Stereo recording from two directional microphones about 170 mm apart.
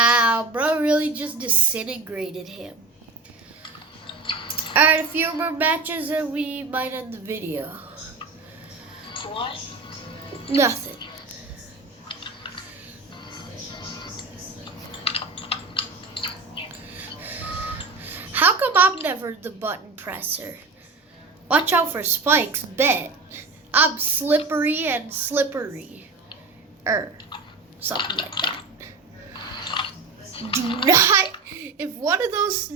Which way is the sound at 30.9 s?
15° right (ahead or behind).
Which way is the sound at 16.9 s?
10° right (ahead or behind).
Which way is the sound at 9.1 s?
30° left (ahead or behind).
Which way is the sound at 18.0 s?
10° right (ahead or behind).